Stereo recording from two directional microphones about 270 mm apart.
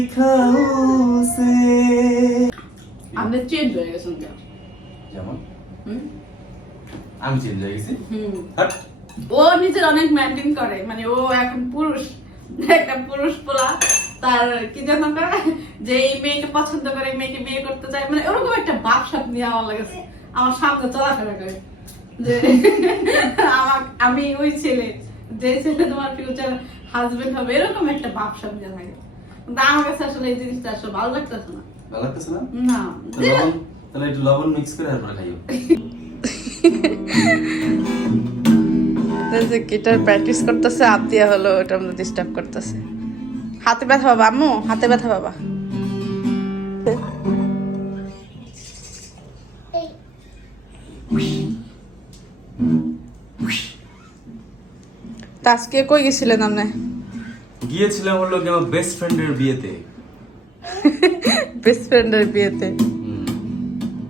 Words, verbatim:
আমাদের চেঞ্জ হয়ে গেছে যেমন আমি চেঞ্জ হয়ে গেছি ও নিজের অনেক মেইনটেইন করে মানে ও এখন পুরুষ একটা পুরুষ পোলা তার কি জানো করে যে এই মেয়েকে পছন্দ করে এই মেয়েকে বিয়ে করতে চায় মানে ওরকম একটা ভাবসাব নিয়ে আমার লাগেছে আমার সামনে চলাফেরা করে যে আমি ওই ছেলে যে ছেলে তোমার ফিউচার হাজবেন্ড হবে এরকম একটা ভাবসাব নিয়ে থাকে কিন্তু আমার কাছে আসলে এই জিনিসটা আসলে ভালো লাগতেছে না ভালো লাগতেছে না না তাহলে একটু লবণ মিক্স করে আমরা খাইও যে গিটার প্র্যাকটিস করতেছে আতিয়া হলো ওটা আমাদের ডিস্টার্ব করতেছে হাতে ব্যথা বাবা আম্মু হাতে ব্যথা বাবা আজকে কই গেছিলেন আপনি গিয়েছিলাম হলো আমার বেস্ট ফ্রেন্ডের বিয়েতে বেস্ট ফ্রেন্ডের বিয়েতে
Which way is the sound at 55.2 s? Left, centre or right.
Centre.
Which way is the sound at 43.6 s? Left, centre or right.
Centre.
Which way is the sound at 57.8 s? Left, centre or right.
Centre.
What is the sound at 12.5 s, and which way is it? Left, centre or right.
Speech, centre.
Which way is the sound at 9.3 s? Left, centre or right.
Centre.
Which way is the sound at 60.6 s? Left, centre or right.
Centre.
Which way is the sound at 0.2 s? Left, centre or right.
Centre.